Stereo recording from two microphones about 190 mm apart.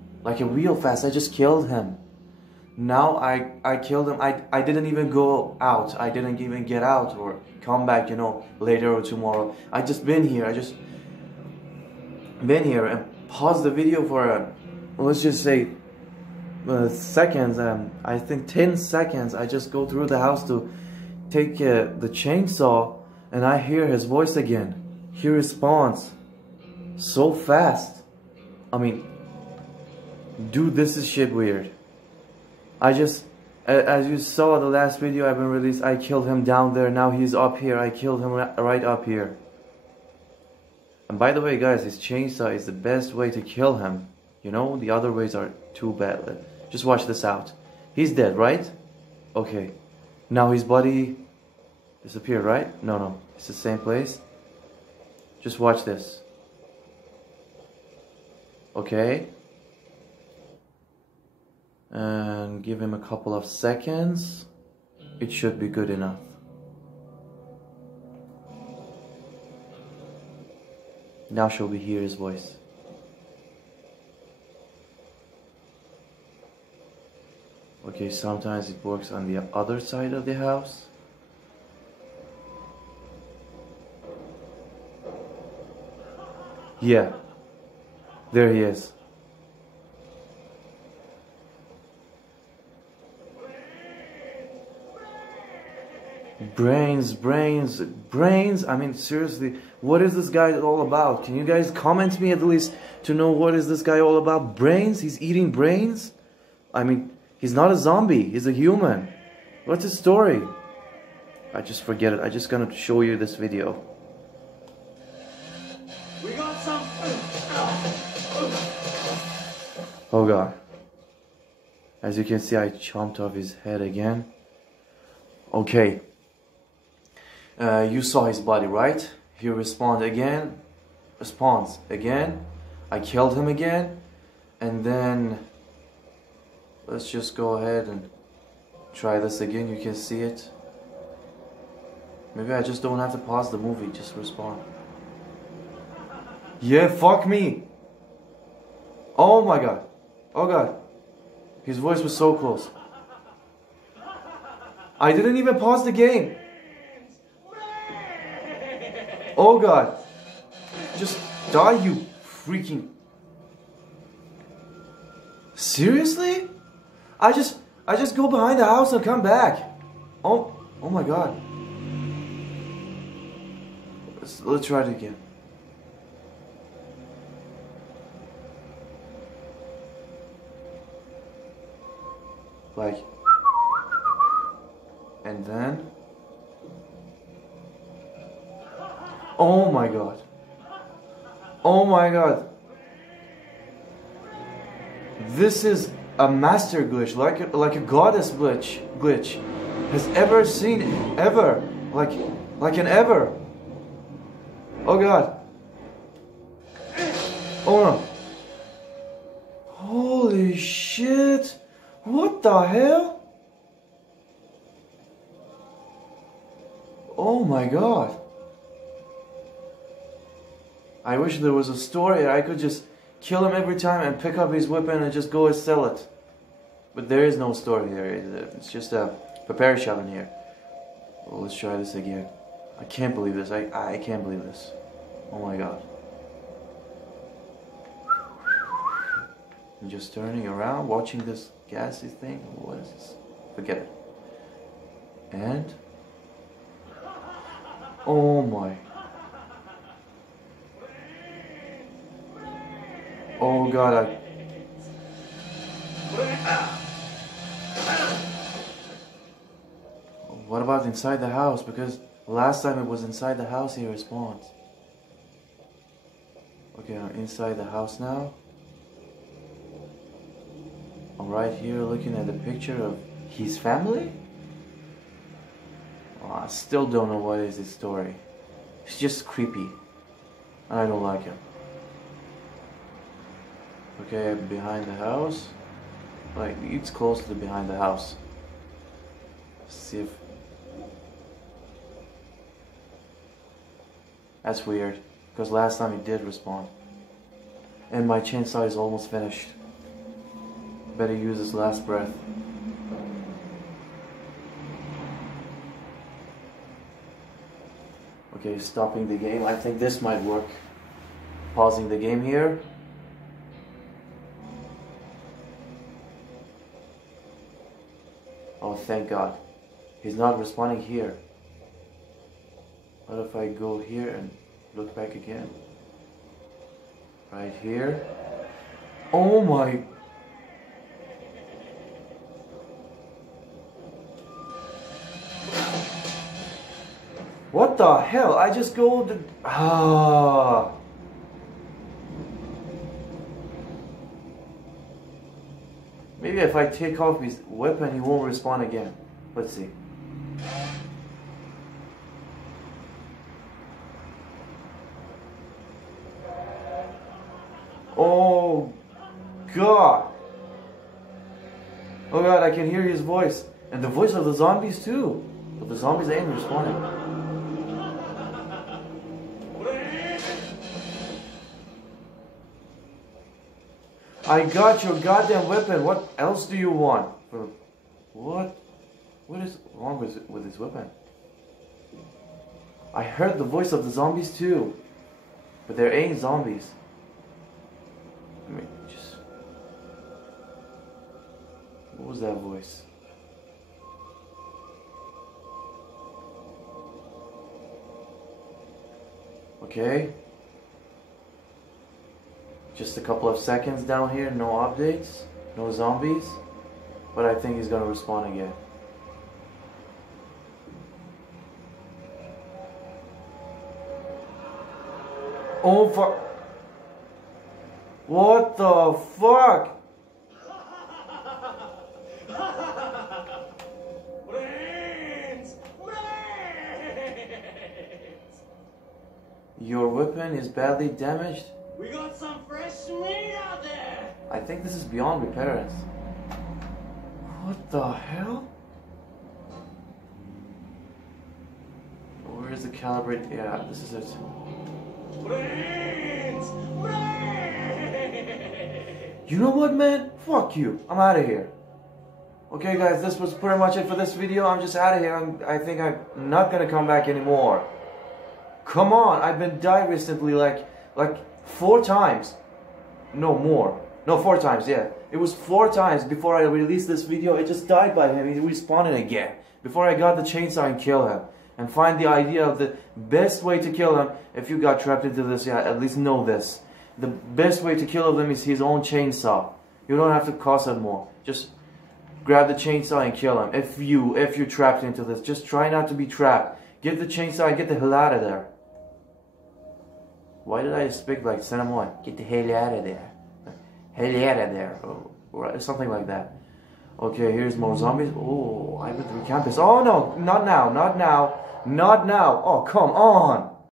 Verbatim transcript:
Like real fast. I just killed him. Now I, I killed him. I, I didn't even go out. I didn't even get out or come back, you know, later or tomorrow. I just been here. I just been here and paused the video for, uh, let's just say, uh, seconds. And I think ten seconds. I just go through the house to take uh, the chainsaw, and I hear his voice again. He responds so fast. I mean, dude, this is shit weird. I just, as you saw the last video I've been released, I killed him down there. Now he's up here. I killed him right up here. And by the way, guys, this chainsaw is the best way to kill him. You know, the other ways are too bad. Just watch this out. He's dead, right? Okay. Now his body disappeared, right? No, no. It's the same place. Just watch this. Okay. And give him a couple of seconds. It should be good enough. Now shall we hear his voice? Okay, sometimes it works on the other side of the house. Yeah, there he is. Brains, brains, brains. I mean, seriously, what is this guy all about? Can you guys comment me at least to know what is this guy all about? Brains? He's eating brains? I mean, he's not a zombie. He's a human. What's his story? I just forget it. I just gonna show you this video. We got some. Oh God. As you can see, I chomped off his head again. Okay. Uh, you saw his body, right? He responds again. Responds again. I killed him again. And then let's just go ahead and try this again. You can see it. Maybe I just don't have to pause the movie. Just respawn. Yeah, fuck me. Oh my God. Oh God. His voice was so close. I didn't even pause the game. Oh God. Just die, you freaking... Seriously? I just... I just go behind the house and come back. Oh... Oh my God. Let's, let's try it again. Like... And then... Oh my God. Oh my God. This is a master glitch, like a, like a goddess glitch. Glitch has ever seen ever, like like an ever. Oh God. Oh no. Holy shit! What the hell? Oh my God. I wish there was a story I could just kill him every time and pick up his weapon and just go and sell it. But there is no story here. It's just a prepare shot in here. Well, let's try this again. I can't believe this. I, I can't believe this. Oh my God. I'm just turning around, watching this gassy thing. What is this? Forget it. And... Oh my... Oh God, I... What about inside the house? Because last time it was inside the house he responds. Okay, I'm inside the house now. I'm right here looking at the picture of his family. Oh, I still don't know what is his story. It's just creepy. I don't like him. Okay, behind the house. Like, it's close to the behind the house. Let's see if... That's weird, because last time he did respawn. And my chainsaw is almost finished. Better use his last breath. Okay, stopping the game. I think this might work. Pausing the game here. Oh, thank God. He's not responding here. What if I go here and look back again? Right here. Oh my... What the hell? I just go to... Ah. Maybe if I take off his weapon, he won't respawn again. Let's see. Oh God. Oh God, I can hear his voice. And the voice of the zombies too. But the zombies ain't responding. I got your goddamn weapon. What else do you want? For what? What is wrong with with his weapon? I heard the voice of the zombies too, but there ain't zombies. I mean, just what was that voice? Okay. Just a couple of seconds down here, no updates, no zombies, but I think he's gonna respawn again. Oh fuck! What the fuck? Your weapon is badly damaged. We got some fresh meat out there! I think this is beyond repairance. What the hell? Where is the calibrate? Yeah, this is it. Brains! Brains! You know what, man? Fuck you. I'm out of here. Okay, guys, this was pretty much it for this video. I'm just out of here. I'm, I think I'm not gonna come back anymore. Come on, I've been died recently, like, like. Four times. No more. No, four times, yeah. It was four times before I released this video. It just died by him. He respawned again. Before I got the chainsaw and kill him. And find the idea of the best way to kill him. If you got trapped into this, yeah, at least know this. The best way to kill him is his own chainsaw. You don't have to cost him more. Just grab the chainsaw and kill him. If you, if you're trapped into this, just try not to be trapped. Get the chainsaw and get the hell out of there. Why did I speak like Cinnamon? Get the hell out of there. Hell out of there. Oh, or something like that. Okay, here's more zombies. Oh, I better recount this. Oh no, not now, not now, not now. Oh, come on.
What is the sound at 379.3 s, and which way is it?
A man's voice, 10° left (ahead or behind).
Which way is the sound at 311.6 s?
5° left (ahead or behind).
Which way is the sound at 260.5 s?
Centre (ahead or behind).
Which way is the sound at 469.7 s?
5° left (ahead or behind).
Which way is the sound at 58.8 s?
5° right (ahead or behind).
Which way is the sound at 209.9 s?
5° left (ahead or behind).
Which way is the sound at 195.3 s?
Centre (ahead or behind).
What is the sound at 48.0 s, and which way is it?
Speech, 5° right (ahead or behind).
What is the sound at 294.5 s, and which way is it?
Speech, 5° left (ahead or behind).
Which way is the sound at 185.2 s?
Centre (ahead or behind).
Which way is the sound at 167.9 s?
Centre (ahead or behind).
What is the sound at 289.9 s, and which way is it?
Speech, 5° left (ahead or behind).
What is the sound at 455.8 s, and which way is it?
Speech, 5° left (ahead or behind).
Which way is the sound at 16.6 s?
15° right (ahead or behind).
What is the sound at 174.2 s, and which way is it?
Speech, centre (ahead or behind).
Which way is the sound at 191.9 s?
5° left (ahead or behind).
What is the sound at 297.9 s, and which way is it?
Speech, 10° left (ahead or behind).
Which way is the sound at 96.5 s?
5° right (ahead or behind).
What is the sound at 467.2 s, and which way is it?
Speech, 40° right (ahead or behind).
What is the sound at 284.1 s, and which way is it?
Speech, 5° left (ahead or behind).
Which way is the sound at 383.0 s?
5° left (ahead or behind).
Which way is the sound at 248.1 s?
5° left (ahead or behind).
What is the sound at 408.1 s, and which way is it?
Speech, 5° left (ahead or behind).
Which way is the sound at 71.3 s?
10° right (ahead or behind).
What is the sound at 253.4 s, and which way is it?
A man's voice, centre (ahead or behind).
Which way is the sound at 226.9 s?
Centre (ahead or behind).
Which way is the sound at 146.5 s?
Centre (ahead or behind).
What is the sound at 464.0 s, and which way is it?
Speech, 5° left (ahead or behind).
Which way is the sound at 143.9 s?
Centre (ahead or behind).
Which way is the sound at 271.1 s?
Centre (ahead or behind).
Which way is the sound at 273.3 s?
5° left (ahead or behind).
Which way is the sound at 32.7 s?
10° right (ahead or behind).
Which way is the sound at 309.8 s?
30° left (ahead or behind).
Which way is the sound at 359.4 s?
10° left (ahead or behind).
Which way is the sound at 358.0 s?
10° left (ahead or behind).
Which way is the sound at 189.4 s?
5° left (ahead or behind).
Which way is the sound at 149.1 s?
Centre (ahead or behind).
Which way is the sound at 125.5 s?
5° left (ahead or behind).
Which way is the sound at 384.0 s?
5° left (ahead or behind).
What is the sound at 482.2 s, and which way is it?
Speech, 10° left (ahead or behind).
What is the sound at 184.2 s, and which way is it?
Whistling, centre (ahead or behind).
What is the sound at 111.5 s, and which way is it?
Speech, 5° right (ahead or behind).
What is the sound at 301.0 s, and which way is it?
A man's voice, 10° left (ahead or behind).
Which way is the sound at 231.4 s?
Centre (ahead or behind).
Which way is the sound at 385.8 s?
5° left (ahead or behind).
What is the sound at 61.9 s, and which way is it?
Speech, 5° right (ahead or behind).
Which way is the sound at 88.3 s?
10° right (ahead or behind).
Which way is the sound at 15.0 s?
15° left (ahead or behind).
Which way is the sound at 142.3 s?
Centre (ahead or behind).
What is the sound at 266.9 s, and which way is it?
Speech, centre (ahead or behind).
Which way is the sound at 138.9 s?
Centre (ahead or behind).